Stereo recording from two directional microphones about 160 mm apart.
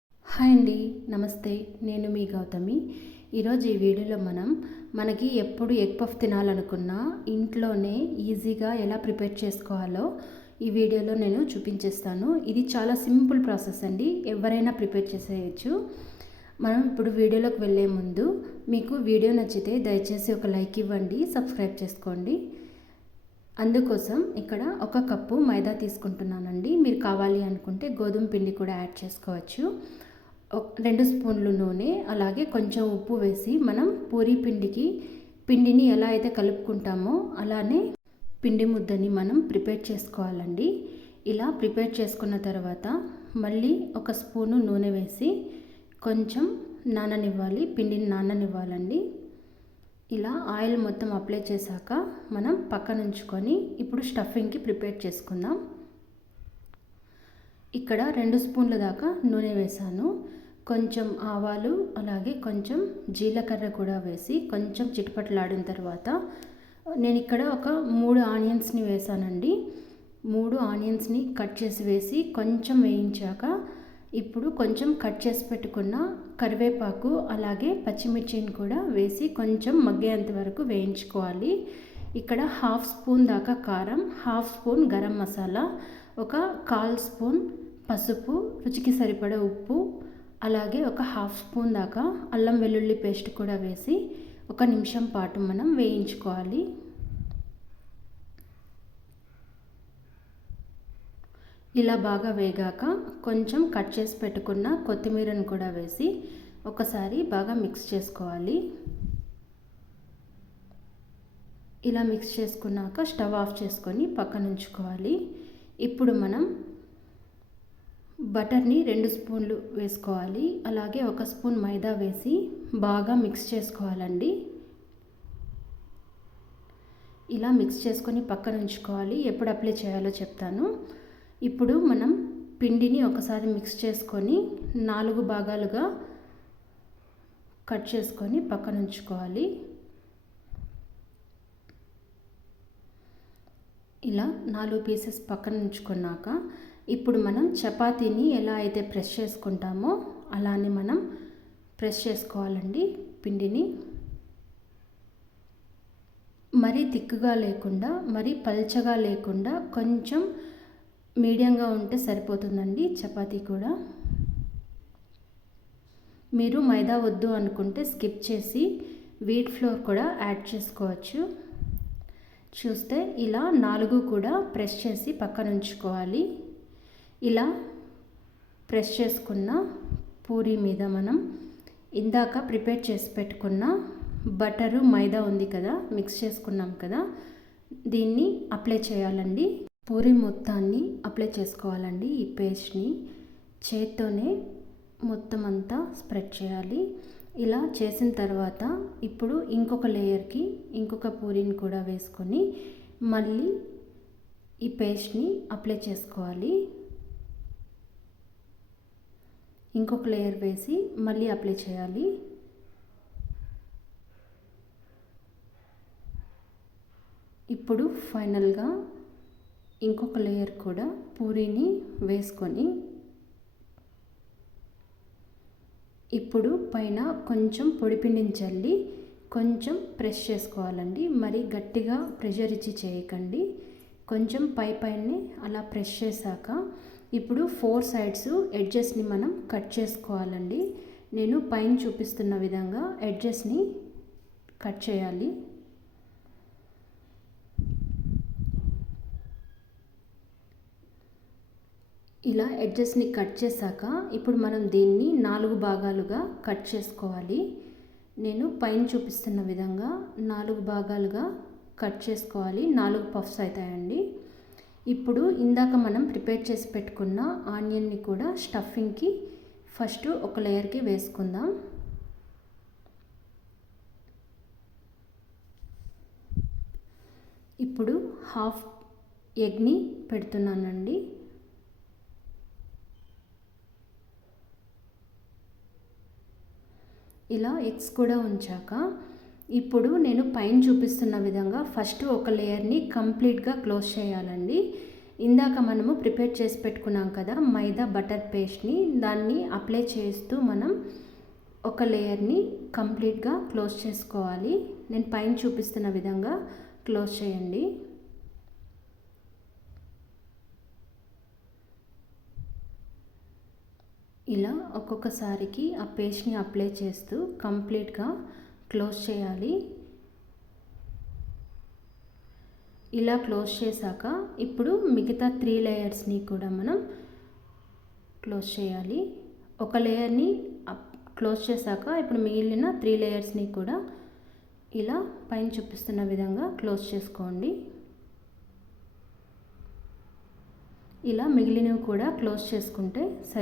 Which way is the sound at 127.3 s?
10° left (ahead or behind).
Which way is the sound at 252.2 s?
20° left (ahead or behind).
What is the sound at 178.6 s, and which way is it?
A woman's voice, 15° left (ahead or behind).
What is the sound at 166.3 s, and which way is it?
A woman's voice, 10° left (ahead or behind).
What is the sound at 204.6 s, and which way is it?
A woman's voice, 15° left (ahead or behind).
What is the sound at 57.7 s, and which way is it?
A woman's voice, 10° left (ahead or behind).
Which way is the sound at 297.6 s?
15° left (ahead or behind).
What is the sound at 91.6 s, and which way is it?
A woman's voice, 10° left (ahead or behind).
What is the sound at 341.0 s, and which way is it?
A woman's voice, 10° left (ahead or behind).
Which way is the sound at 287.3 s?
15° left (ahead or behind).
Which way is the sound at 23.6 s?
15° left (ahead or behind).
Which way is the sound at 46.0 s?
10° left (ahead or behind).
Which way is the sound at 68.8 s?
10° left (ahead or behind).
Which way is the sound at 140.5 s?
5° left (ahead or behind).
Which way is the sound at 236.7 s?
10° left (ahead or behind).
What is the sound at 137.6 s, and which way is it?
A woman's voice, 10° left (ahead or behind).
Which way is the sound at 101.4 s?
10° left (ahead or behind).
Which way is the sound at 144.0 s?
10° left (ahead or behind).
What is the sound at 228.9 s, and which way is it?
A woman's voice, 15° left (ahead or behind).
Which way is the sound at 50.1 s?
15° left (ahead or behind).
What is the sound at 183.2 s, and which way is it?
A woman's voice, 15° left (ahead or behind).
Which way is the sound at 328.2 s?
10° left (ahead or behind).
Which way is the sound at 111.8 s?
15° left (ahead or behind).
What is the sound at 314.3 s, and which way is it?
A woman's voice, 15° left (ahead or behind).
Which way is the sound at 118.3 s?
10° left (ahead or behind).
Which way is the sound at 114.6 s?
10° left (ahead or behind).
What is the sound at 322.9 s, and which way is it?
A woman's voice, 10° left (ahead or behind).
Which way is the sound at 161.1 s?
10° left (ahead or behind).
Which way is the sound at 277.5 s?
15° left (ahead or behind).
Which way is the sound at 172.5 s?
10° left (ahead or behind).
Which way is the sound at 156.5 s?
10° left (ahead or behind).